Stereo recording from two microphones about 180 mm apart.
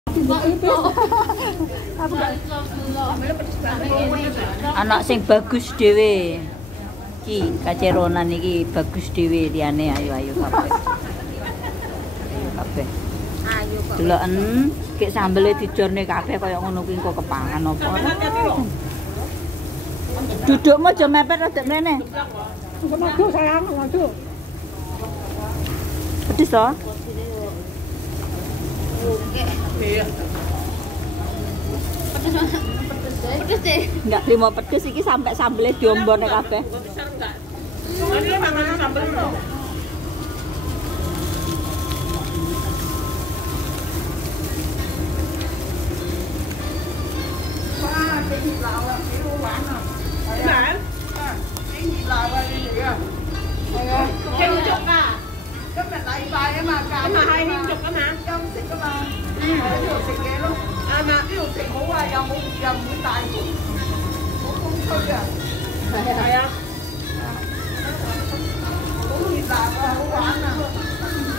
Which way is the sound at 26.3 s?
10° right (ahead or behind).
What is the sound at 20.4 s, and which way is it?
Speech, 20° right (ahead or behind).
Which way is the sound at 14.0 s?
5° right (ahead or behind).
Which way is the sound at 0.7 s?
25° left (ahead or behind).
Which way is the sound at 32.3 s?
35° left (ahead or behind).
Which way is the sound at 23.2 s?
55° left (ahead or behind).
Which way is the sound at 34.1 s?
30° right (ahead or behind).